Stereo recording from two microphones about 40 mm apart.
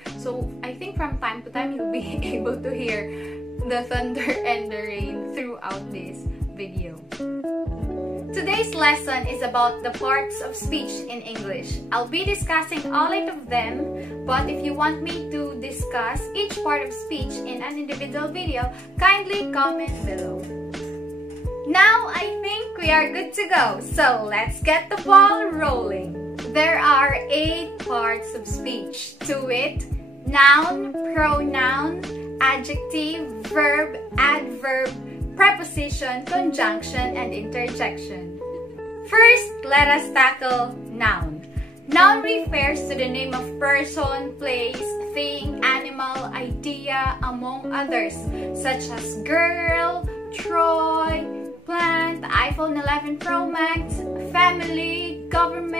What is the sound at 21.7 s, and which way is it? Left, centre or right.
Music, left.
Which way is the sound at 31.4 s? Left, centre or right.
Centre.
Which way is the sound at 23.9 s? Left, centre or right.
Left.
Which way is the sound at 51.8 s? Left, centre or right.
Centre.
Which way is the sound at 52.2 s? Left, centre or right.
Left.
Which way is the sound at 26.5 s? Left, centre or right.
Left.